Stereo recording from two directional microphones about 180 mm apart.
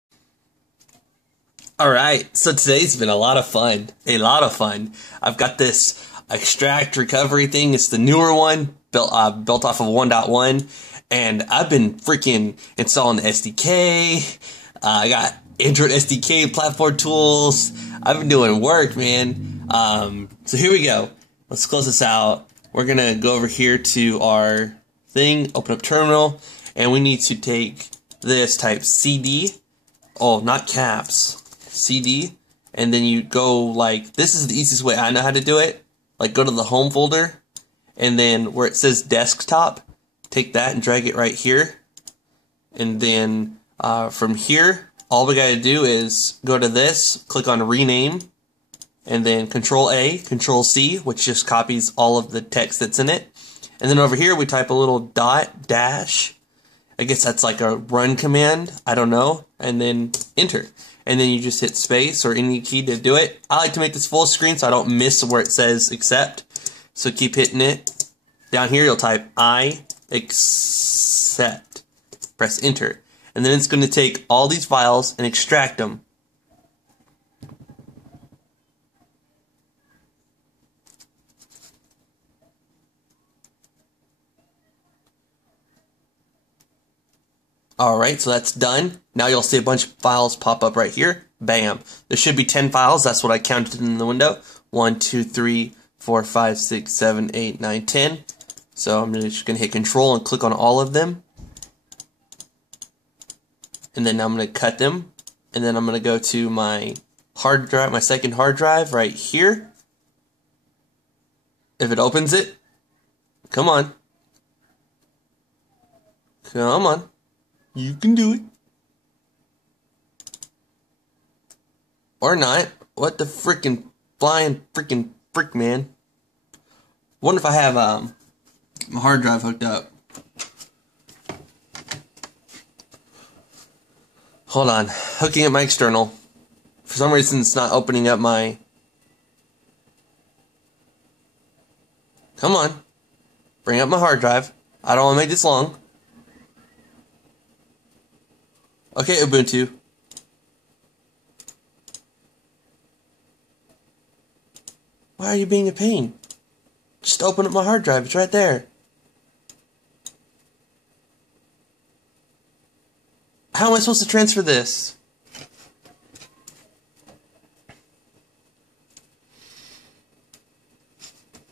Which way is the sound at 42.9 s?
25° left (ahead or behind).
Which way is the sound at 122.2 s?
25° left (ahead or behind).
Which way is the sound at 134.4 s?
25° left (ahead or behind).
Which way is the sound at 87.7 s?
25° left (ahead or behind).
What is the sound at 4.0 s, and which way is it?
Speech, 15° left (ahead or behind).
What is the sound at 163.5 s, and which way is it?
Speech, 25° left (ahead or behind).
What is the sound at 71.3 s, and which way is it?
Speech, 25° left (ahead or behind).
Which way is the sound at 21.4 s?
45° left (ahead or behind).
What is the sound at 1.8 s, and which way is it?
Speech, 15° left (ahead or behind).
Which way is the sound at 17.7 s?
20° left (ahead or behind).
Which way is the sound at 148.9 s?
25° left (ahead or behind).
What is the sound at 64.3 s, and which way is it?
Speech, 30° left (ahead or behind).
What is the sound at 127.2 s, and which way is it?
Speech, 30° left (ahead or behind).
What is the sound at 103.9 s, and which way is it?
Speech, 20° left (ahead or behind).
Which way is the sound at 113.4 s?
25° left (ahead or behind).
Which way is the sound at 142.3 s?
25° left (ahead or behind).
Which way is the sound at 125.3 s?
10° left (ahead or behind).